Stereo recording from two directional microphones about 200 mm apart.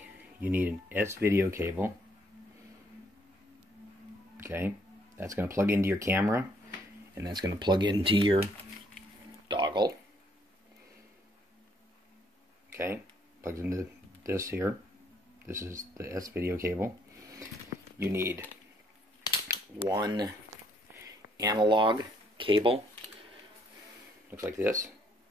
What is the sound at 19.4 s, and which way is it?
Speech, 20° right (ahead or behind).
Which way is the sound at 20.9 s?
15° right (ahead or behind).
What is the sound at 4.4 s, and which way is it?
Speech, 10° right (ahead or behind).